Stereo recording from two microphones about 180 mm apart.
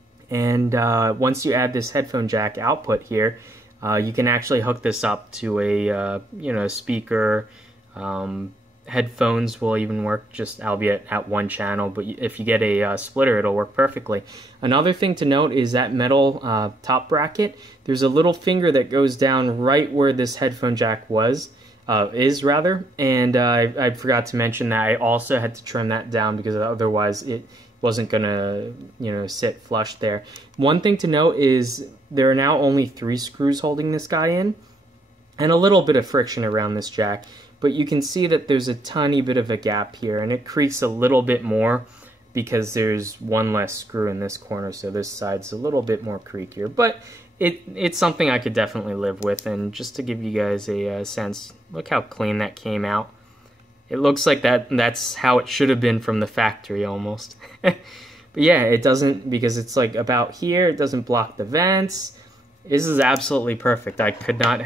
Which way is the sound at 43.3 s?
15° right (ahead or behind).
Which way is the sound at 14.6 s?
25° right (ahead or behind).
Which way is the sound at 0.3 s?
15° right (ahead or behind).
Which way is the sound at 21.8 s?
20° right (ahead or behind).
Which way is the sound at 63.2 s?
5° left (ahead or behind).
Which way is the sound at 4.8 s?
5° right (ahead or behind).